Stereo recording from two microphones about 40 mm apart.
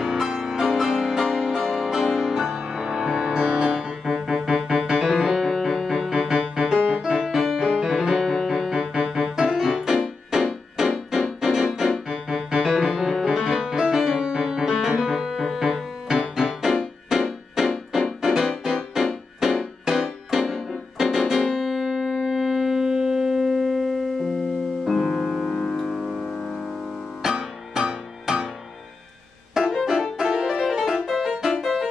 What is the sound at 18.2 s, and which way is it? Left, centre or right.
Music, centre.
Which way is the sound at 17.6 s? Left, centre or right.
Centre.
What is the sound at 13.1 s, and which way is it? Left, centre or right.
Music, centre.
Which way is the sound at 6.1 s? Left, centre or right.
Centre.